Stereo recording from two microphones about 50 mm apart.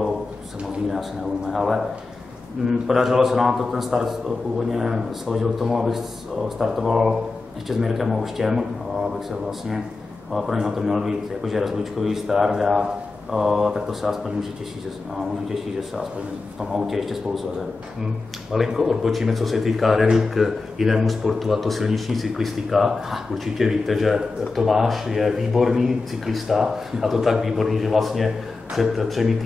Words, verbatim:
Samozřejmě asi neumíme, ale podařilo se nám to, ten start původně sloužil k tomu, abych startoval ještě s Mirkem Houštěm, abych se vlastně, pro něho to měl být jakože rozlučkový start a tak to se aspoň můžu těšit, že, můžu těšit, že se aspoň v tom autě ještě spolu svezeme. Hmm. Malinko odbočíme, co se týká rally k jinému sportu, a to silniční cyklistika. Určitě víte, že Tomáš je výborný cyklista, a to tak výborný, že vlastně před třemi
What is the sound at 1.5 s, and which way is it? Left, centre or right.
A man's voice, centre.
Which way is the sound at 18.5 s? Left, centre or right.
Centre.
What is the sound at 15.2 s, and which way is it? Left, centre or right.
Speech, centre.